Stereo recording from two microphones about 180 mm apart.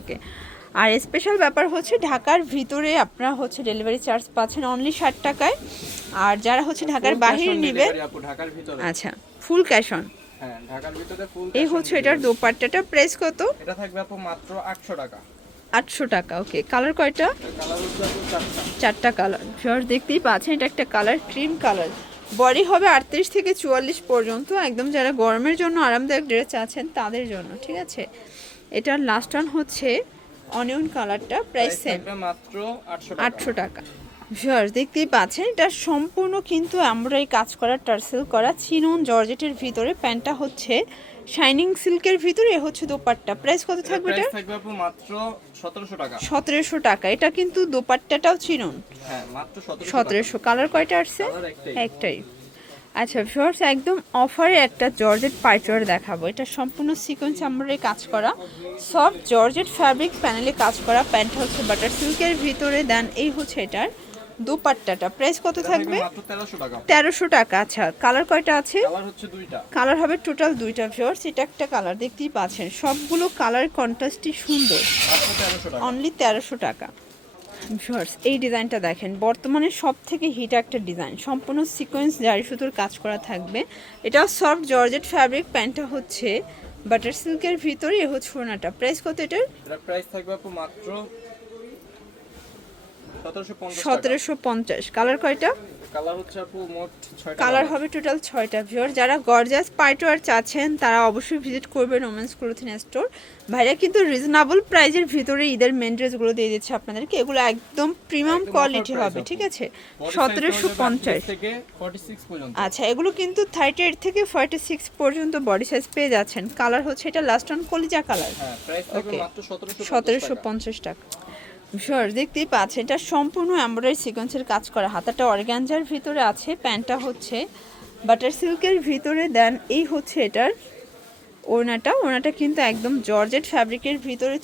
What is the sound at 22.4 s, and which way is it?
A woman's voice, centre (ahead or behind).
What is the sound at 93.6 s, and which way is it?
A woman's voice, 5° right (ahead or behind).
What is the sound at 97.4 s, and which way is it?
A woman's voice, 5° right (ahead or behind).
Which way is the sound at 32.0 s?
10° left (ahead or behind).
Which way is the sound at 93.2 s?
10° left (ahead or behind).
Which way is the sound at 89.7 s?
20° left (ahead or behind).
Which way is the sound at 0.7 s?
10° left (ahead or behind).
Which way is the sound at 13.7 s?
10° left (ahead or behind).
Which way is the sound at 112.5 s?
Centre (ahead or behind).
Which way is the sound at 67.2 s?
5° left (ahead or behind).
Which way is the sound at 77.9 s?
5° left (ahead or behind).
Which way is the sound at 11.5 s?
5° left (ahead or behind).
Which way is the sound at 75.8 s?
Centre (ahead or behind).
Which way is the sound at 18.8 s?
Centre (ahead or behind).